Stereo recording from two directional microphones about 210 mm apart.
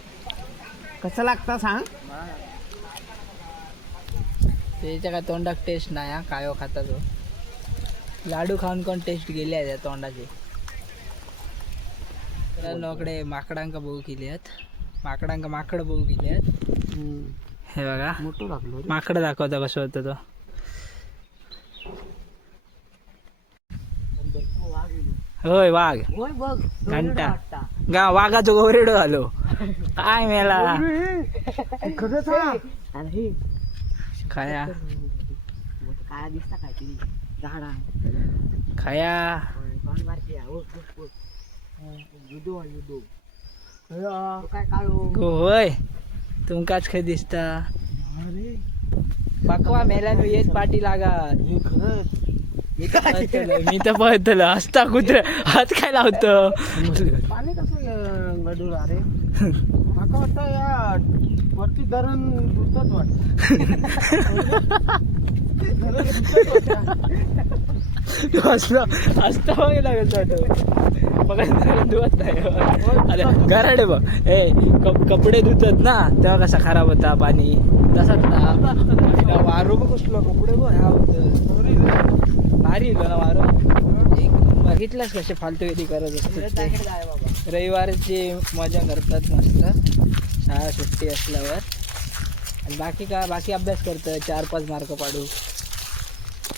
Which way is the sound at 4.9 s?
Centre (ahead or behind).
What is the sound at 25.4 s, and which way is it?
Speech, 5° right (ahead or behind).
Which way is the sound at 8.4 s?
Centre (ahead or behind).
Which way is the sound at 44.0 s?
5° right (ahead or behind).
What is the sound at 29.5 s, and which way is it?
Speech, centre (ahead or behind).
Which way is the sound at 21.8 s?
50° right (ahead or behind).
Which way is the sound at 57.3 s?
15° left (ahead or behind).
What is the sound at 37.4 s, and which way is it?
Speech, 10° left (ahead or behind).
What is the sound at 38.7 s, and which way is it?
Speech, 5° right (ahead or behind).